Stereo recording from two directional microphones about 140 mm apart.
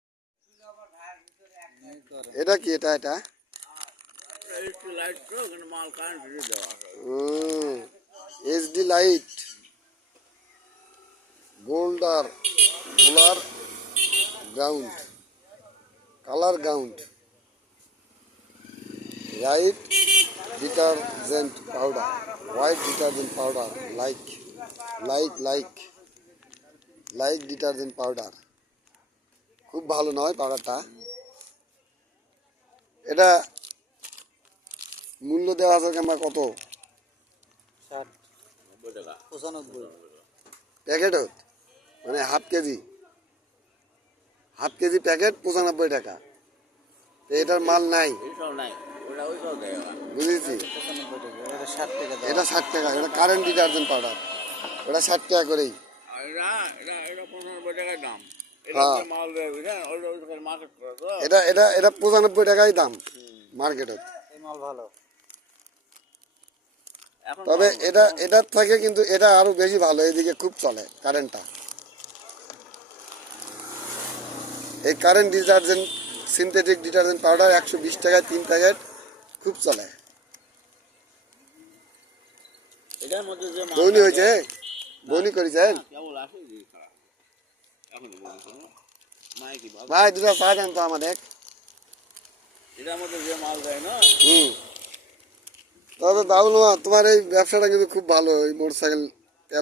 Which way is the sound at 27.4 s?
20° right (ahead or behind).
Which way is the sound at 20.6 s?
50° right (ahead or behind).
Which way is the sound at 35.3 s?
85° right.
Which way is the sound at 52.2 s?
80° right.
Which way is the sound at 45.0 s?
90° right.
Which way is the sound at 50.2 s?
90° right.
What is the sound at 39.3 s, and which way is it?
Speech, 40° right (ahead or behind).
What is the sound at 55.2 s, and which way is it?
A man's voice, 35° right (ahead or behind).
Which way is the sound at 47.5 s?
90° right.